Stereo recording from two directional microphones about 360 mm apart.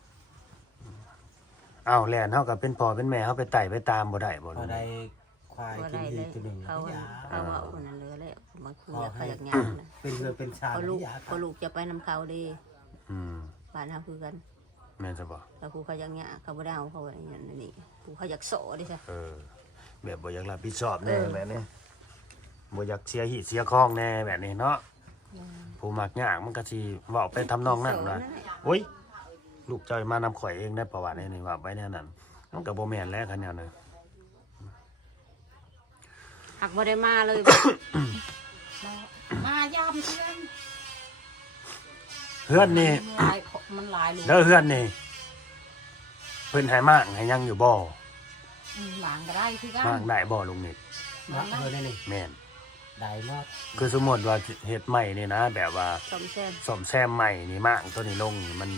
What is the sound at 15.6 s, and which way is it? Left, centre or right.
Speech, right.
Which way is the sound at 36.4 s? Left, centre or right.
Right.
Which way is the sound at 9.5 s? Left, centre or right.
Centre.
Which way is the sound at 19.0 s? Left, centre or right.
Centre.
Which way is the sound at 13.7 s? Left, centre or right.
Right.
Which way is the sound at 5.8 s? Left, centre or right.
Right.